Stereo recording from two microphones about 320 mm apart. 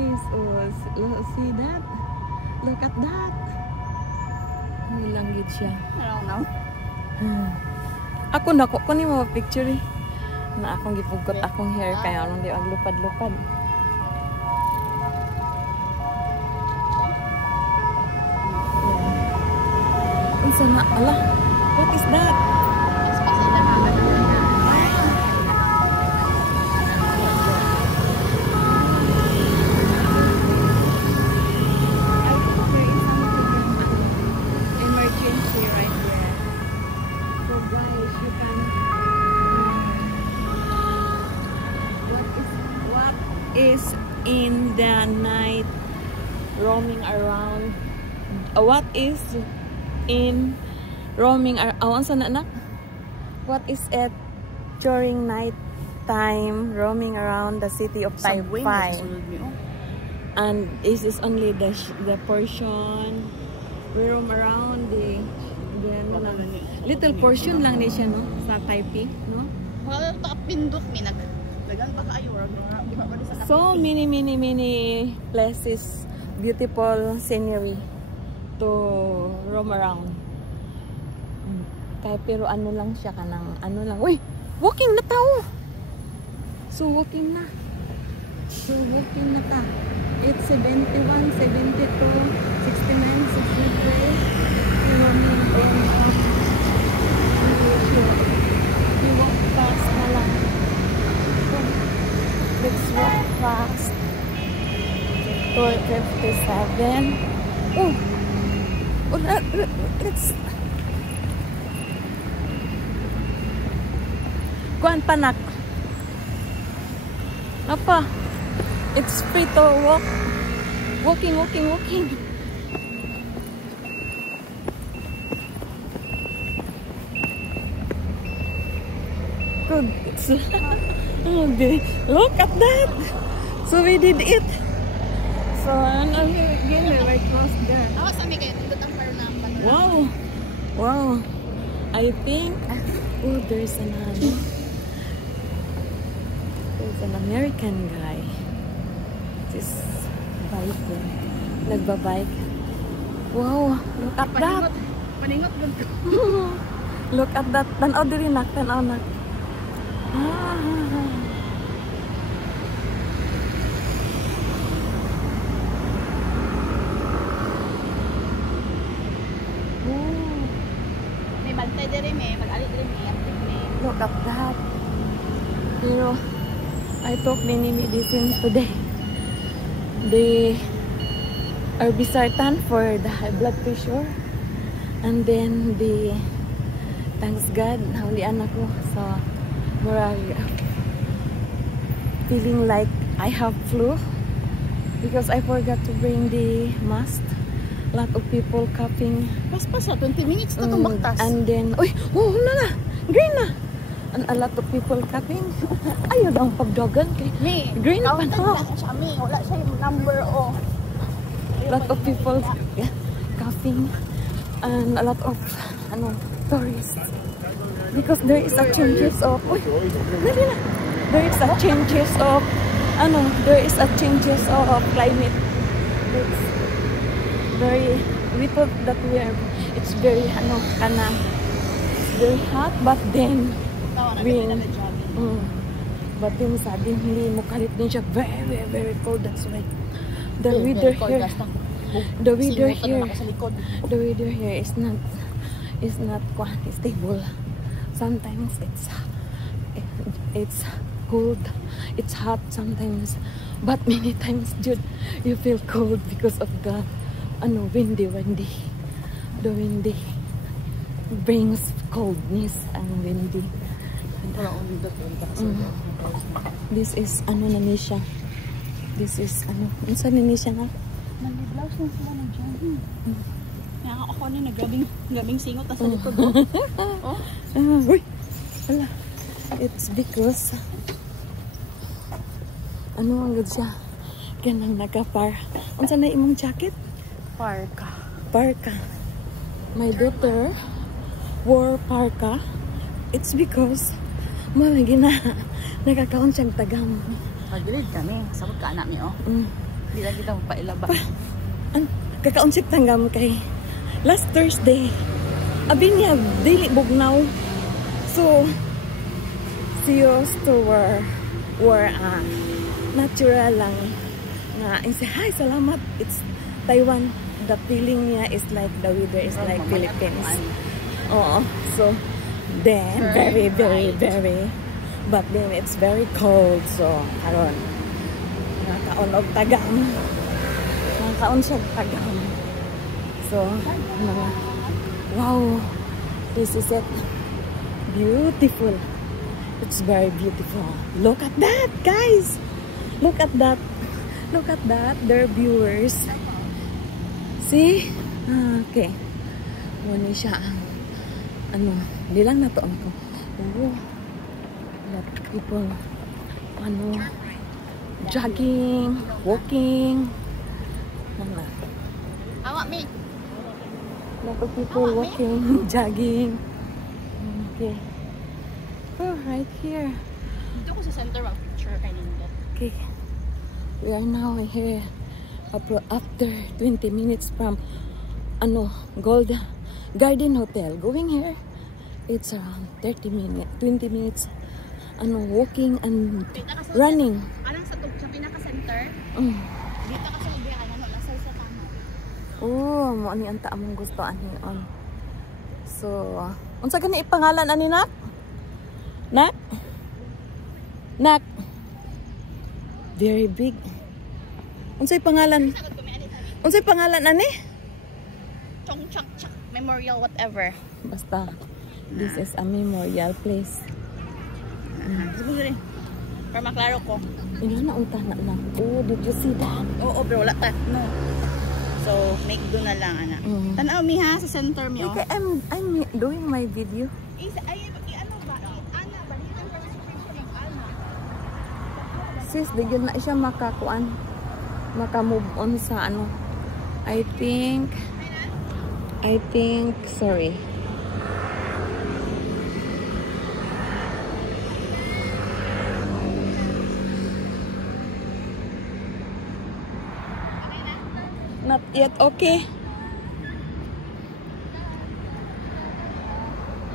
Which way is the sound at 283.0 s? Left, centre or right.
Centre.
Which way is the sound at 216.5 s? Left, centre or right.
Centre.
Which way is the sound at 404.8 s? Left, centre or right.
Left.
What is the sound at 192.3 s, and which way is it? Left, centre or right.
Speech, centre.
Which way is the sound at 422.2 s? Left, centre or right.
Left.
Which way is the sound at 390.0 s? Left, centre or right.
Right.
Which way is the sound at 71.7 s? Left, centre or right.
Right.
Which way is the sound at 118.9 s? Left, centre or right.
Centre.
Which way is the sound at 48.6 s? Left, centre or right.
Centre.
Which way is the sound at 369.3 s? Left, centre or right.
Centre.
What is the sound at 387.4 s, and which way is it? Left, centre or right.
Music, right.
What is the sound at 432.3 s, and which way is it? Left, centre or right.
Speech, centre.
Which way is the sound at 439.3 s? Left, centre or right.
Centre.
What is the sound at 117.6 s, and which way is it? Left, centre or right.
Speech, centre.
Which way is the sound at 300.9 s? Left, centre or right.
Left.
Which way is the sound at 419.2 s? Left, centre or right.
Left.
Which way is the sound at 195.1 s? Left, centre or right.
Centre.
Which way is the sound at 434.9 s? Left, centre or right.
Centre.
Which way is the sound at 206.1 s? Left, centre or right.
Centre.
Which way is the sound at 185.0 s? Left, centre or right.
Centre.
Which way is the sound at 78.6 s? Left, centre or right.
Centre.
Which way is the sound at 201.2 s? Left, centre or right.
Centre.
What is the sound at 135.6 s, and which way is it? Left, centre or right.
Speech, centre.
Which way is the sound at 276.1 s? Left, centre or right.
Centre.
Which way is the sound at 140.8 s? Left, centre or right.
Centre.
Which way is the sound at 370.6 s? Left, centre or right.
Centre.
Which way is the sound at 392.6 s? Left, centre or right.
Centre.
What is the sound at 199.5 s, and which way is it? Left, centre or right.
Speech, centre.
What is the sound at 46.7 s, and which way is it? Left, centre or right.
Speech, centre.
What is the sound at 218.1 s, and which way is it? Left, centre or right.
Speech, centre.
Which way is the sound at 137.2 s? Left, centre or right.
Left.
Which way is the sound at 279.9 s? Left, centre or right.
Centre.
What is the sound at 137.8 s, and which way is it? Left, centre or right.
Vehicle, right.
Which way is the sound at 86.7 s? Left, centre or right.
Right.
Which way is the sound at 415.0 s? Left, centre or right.
Left.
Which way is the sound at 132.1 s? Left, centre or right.
Centre.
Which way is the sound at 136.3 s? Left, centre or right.
Left.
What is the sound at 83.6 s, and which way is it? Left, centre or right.
Speech, centre.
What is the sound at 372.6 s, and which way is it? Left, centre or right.
Speech, centre.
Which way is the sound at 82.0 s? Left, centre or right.
Centre.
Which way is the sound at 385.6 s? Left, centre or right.
Centre.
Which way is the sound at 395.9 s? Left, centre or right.
Centre.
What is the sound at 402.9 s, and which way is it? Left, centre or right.
Speech, centre.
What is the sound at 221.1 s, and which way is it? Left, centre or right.
Speech, centre.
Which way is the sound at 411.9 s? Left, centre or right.
Left.